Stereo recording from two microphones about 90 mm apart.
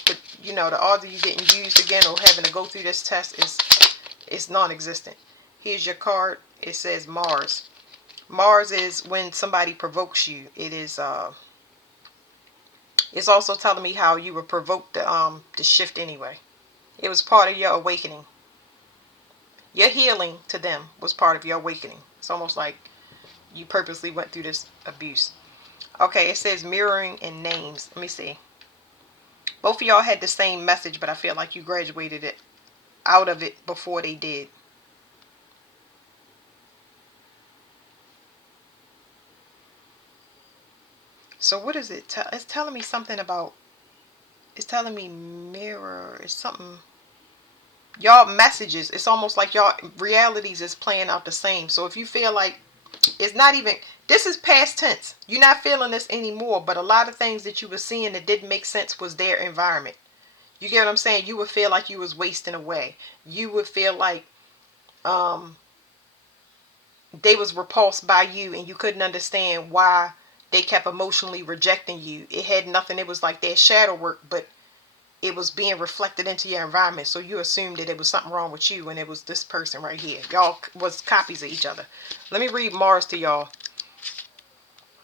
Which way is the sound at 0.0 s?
20° right (ahead or behind).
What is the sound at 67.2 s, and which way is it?
Speech, 35° right (ahead or behind).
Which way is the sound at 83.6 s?
15° left (ahead or behind).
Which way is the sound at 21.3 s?
30° right (ahead or behind).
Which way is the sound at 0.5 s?
30° right (ahead or behind).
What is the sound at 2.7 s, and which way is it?
Speech, 35° right (ahead or behind).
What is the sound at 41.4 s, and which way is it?
Speech, 30° right (ahead or behind).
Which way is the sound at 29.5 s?
30° right (ahead or behind).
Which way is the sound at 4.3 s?
35° right (ahead or behind).